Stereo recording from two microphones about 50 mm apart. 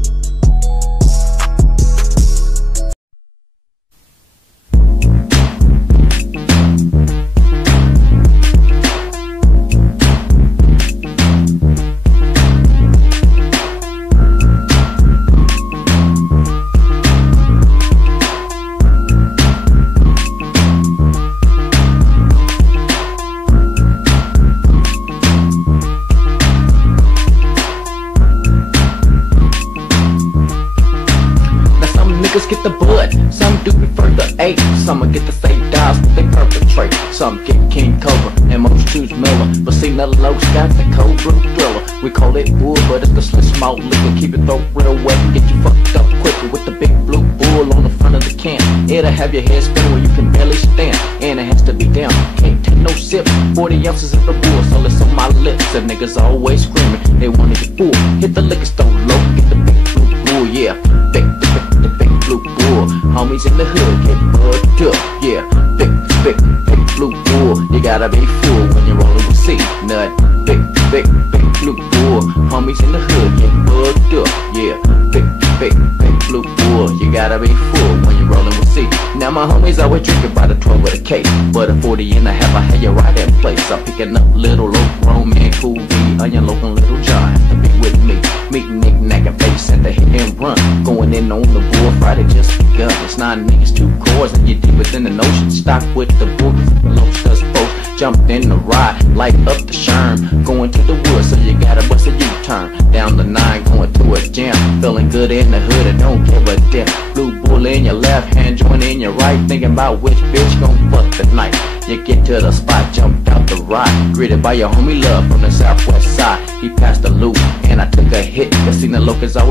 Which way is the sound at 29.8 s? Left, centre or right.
Right.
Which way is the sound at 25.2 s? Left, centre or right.
Right.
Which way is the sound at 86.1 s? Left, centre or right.
Right.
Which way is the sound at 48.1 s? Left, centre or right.
Right.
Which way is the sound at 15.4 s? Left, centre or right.
Right.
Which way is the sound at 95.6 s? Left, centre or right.
Right.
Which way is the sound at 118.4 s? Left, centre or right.
Right.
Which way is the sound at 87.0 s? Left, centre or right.
Right.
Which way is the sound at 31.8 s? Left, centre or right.
Right.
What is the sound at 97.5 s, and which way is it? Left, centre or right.
Speech, right.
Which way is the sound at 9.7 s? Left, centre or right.
Right.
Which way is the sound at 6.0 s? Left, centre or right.
Right.